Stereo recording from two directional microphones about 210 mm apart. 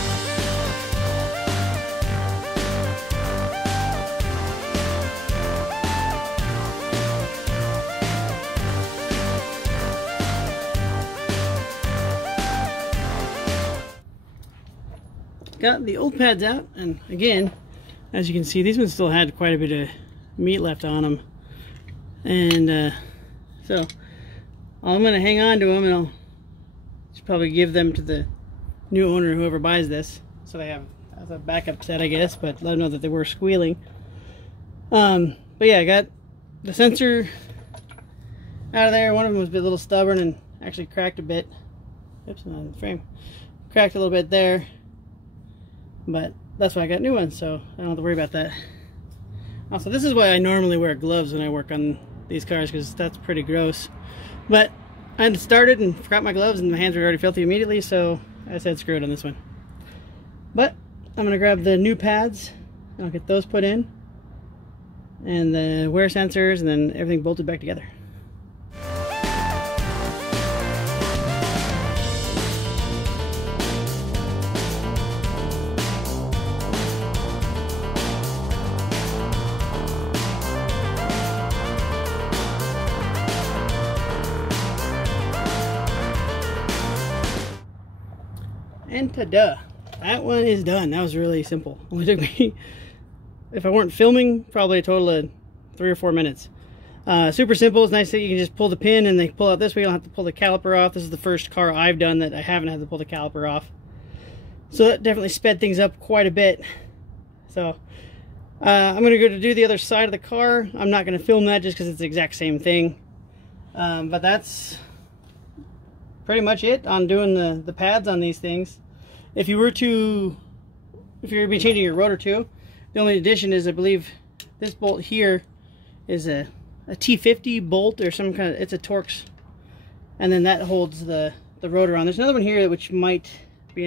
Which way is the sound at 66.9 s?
40° left (ahead or behind).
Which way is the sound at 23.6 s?
45° left (ahead or behind).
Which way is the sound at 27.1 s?
50° left (ahead or behind).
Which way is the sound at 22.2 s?
35° left (ahead or behind).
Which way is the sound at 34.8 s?
35° left (ahead or behind).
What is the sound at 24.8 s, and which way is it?
Speech, 45° left (ahead or behind).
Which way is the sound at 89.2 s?
40° left (ahead or behind).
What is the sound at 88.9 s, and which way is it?
Vehicle, 40° left (ahead or behind).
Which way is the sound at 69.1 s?
Centre (ahead or behind).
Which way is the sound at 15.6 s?
45° left (ahead or behind).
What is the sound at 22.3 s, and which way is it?
Speech, 40° left (ahead or behind).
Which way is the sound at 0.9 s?
Centre (ahead or behind).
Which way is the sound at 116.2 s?
30° left (ahead or behind).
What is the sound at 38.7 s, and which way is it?
Speech, 40° left (ahead or behind).